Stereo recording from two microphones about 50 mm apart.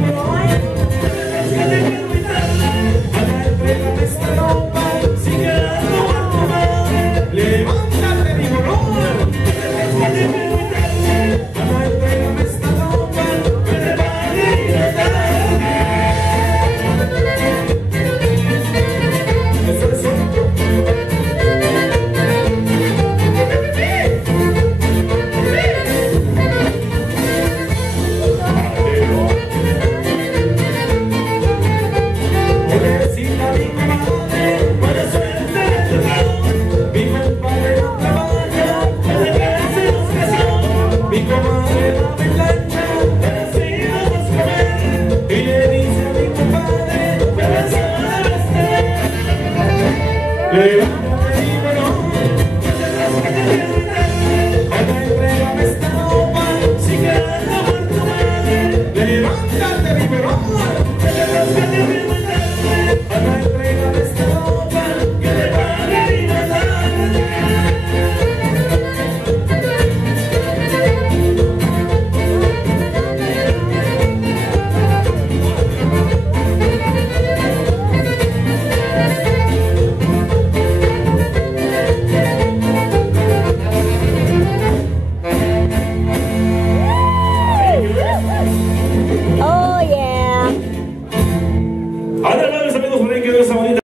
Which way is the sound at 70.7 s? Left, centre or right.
Centre.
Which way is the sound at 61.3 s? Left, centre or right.
Centre.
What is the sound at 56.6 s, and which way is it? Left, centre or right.
Music, centre.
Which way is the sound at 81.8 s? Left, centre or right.
Centre.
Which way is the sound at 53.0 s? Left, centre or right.
Centre.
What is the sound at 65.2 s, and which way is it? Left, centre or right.
Music, centre.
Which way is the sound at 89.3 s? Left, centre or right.
Centre.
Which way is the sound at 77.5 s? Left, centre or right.
Centre.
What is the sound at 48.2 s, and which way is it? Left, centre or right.
Music, centre.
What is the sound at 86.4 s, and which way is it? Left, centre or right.
Music, centre.